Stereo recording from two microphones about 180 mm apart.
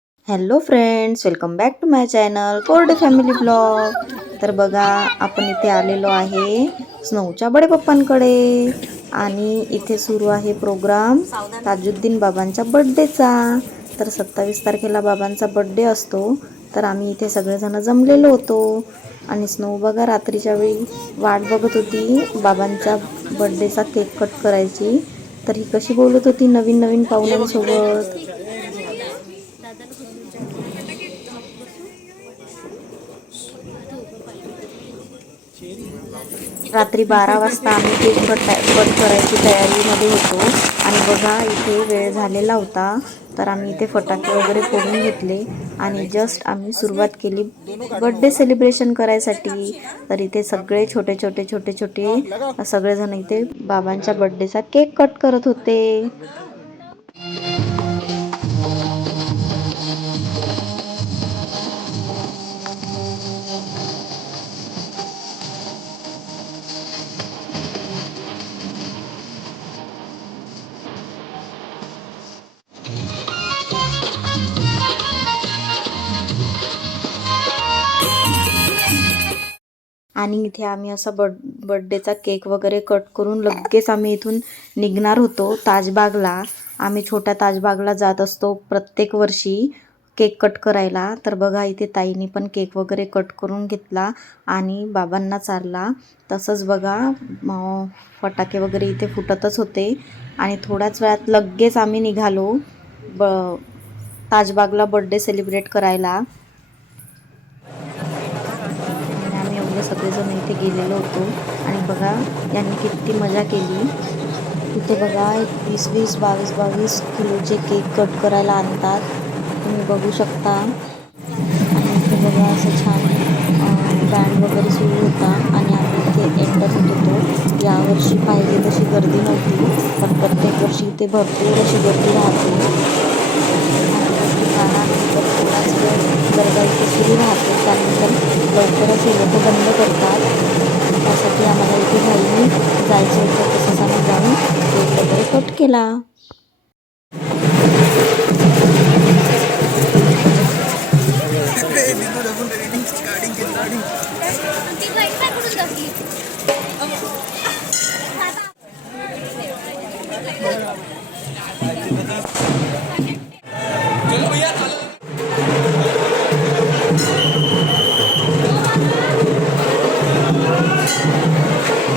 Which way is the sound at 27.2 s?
35° right (ahead or behind).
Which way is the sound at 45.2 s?
10° left (ahead or behind).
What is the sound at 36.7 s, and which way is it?
Speech, 15° left (ahead or behind).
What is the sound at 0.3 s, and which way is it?
Speech, 5° left (ahead or behind).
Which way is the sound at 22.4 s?
15° left (ahead or behind).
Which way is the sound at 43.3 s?
10° left (ahead or behind).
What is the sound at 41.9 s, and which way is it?
Speech, 10° left (ahead or behind).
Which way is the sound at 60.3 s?
Centre (ahead or behind).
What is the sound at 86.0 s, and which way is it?
A woman's voice, 15° left (ahead or behind).